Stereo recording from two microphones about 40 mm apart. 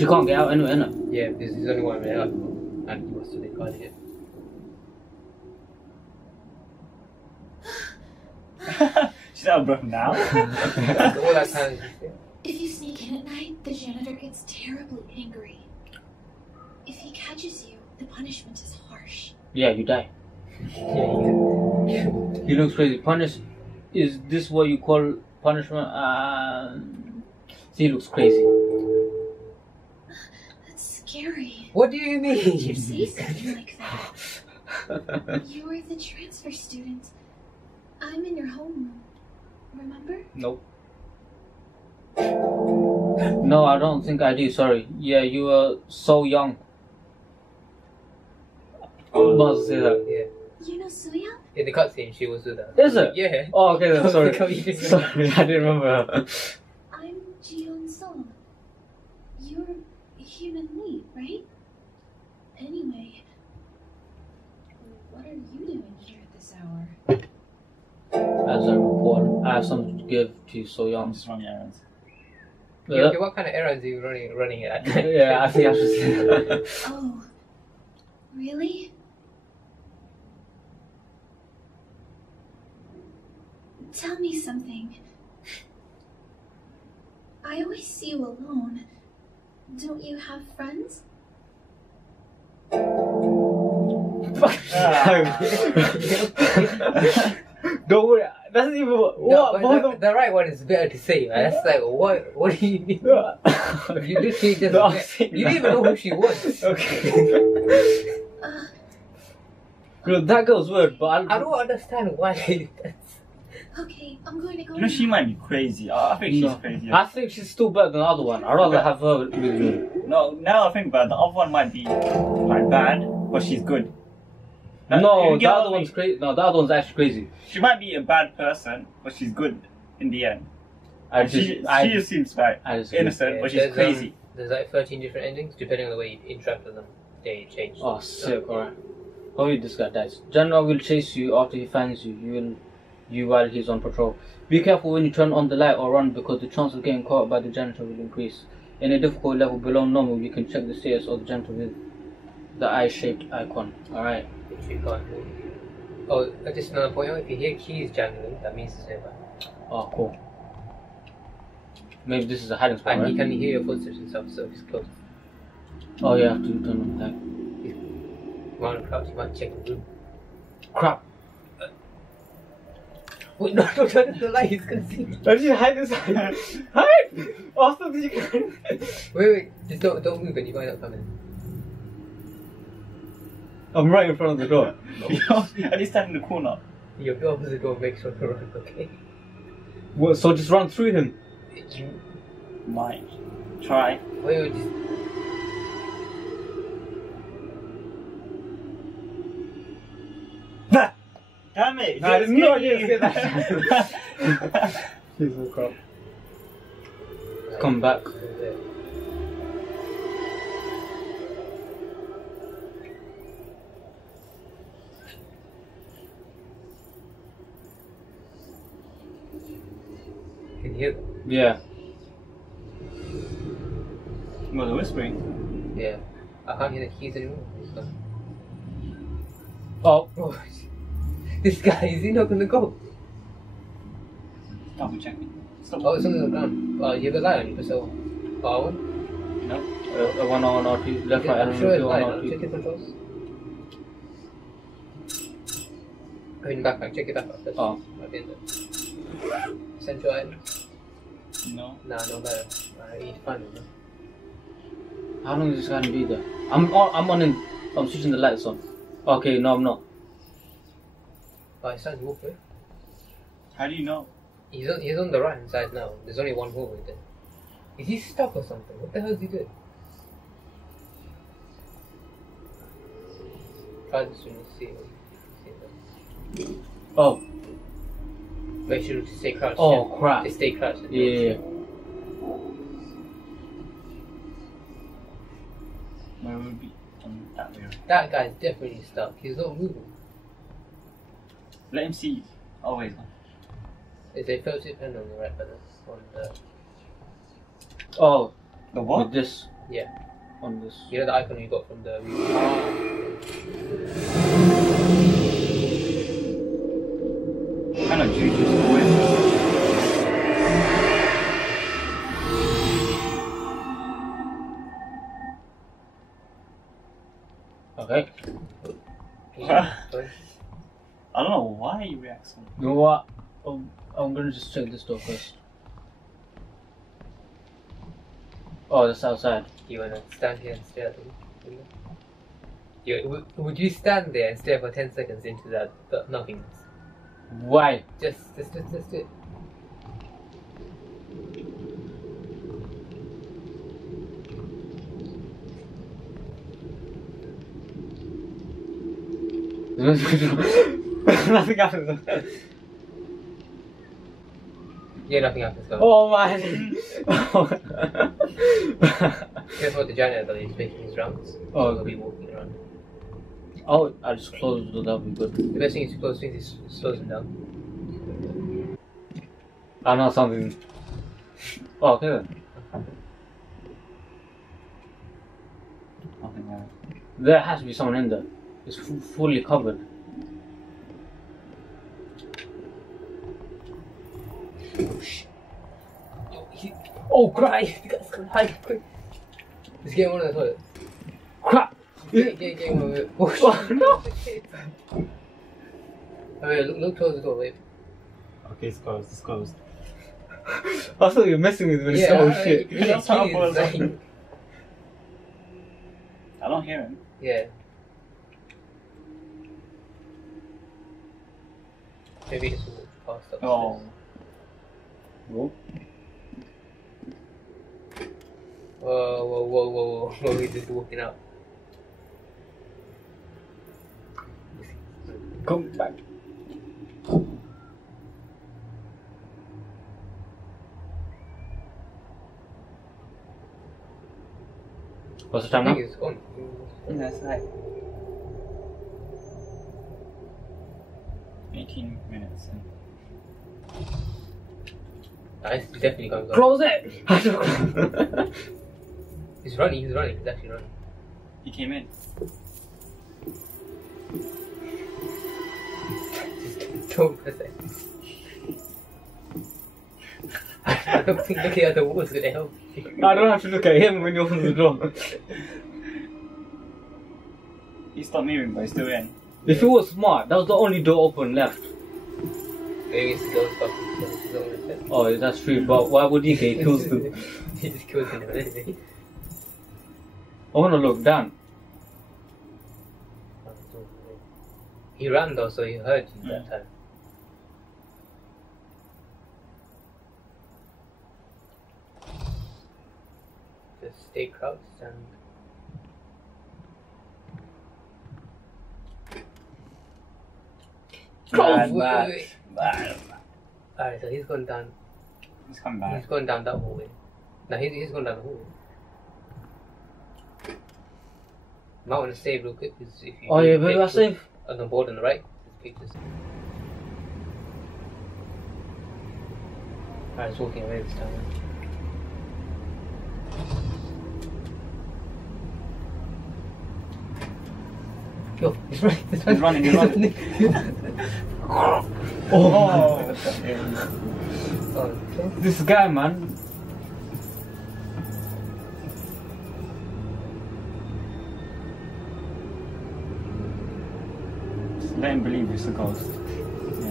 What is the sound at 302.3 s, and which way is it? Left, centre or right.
Speech, centre.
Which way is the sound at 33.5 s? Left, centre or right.
Right.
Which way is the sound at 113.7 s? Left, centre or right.
Right.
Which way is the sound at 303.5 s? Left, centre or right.
Centre.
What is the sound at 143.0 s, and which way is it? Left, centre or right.
Speech, centre.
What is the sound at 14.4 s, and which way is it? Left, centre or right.
A woman's voice, right.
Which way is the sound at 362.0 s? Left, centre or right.
Centre.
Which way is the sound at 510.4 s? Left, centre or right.
Centre.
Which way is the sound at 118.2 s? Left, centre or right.
Right.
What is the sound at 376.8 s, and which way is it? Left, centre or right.
A man's voice, centre.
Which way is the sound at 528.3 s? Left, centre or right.
Centre.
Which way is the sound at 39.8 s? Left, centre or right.
Right.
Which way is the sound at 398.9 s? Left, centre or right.
Centre.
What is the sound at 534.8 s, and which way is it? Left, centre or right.
Speech, centre.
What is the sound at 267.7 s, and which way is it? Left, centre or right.
A man's voice, centre.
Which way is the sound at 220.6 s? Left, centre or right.
Centre.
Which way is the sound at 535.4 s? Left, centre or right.
Centre.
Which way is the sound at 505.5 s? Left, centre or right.
Right.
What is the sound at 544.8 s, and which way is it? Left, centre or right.
Speech, right.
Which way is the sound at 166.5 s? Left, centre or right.
Centre.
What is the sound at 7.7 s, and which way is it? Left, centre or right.
Gasp, centre.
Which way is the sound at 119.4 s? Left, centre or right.
Centre.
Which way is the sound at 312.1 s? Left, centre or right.
Centre.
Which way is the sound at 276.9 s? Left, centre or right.
Centre.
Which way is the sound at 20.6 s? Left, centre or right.
Centre.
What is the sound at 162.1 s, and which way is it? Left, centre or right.
Speech, centre.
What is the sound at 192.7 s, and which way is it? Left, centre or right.
A man's voice, centre.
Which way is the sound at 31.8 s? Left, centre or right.
Centre.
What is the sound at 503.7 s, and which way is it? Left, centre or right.
Speech, centre.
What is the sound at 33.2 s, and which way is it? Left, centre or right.
Speech, centre.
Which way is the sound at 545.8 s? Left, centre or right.
Centre.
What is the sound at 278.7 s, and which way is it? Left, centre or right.
A man's voice, centre.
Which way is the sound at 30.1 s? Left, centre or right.
Right.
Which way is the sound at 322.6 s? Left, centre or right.
Centre.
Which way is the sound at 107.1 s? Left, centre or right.
Centre.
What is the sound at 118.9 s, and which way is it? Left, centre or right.
Speech, centre.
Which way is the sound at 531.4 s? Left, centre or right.
Centre.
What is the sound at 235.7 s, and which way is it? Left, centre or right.
A man's voice, centre.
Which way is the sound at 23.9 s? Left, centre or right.
Centre.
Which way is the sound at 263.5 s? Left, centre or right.
Centre.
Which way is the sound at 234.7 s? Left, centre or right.
Right.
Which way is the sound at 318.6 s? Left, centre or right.
Centre.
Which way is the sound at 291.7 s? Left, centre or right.
Right.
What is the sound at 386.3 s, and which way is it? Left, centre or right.
A woman's voice, centre.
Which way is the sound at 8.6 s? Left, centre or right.
Centre.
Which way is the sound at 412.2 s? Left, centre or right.
Centre.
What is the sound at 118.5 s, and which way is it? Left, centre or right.
Speech, centre.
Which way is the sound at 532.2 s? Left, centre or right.
Centre.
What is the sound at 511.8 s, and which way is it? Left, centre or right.
Speech, centre.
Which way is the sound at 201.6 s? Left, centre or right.
Centre.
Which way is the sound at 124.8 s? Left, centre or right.
Centre.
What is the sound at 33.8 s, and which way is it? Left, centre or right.
Speech, centre.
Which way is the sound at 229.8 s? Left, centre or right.
Centre.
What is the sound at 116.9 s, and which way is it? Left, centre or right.
Speech, centre.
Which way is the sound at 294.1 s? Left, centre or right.
Centre.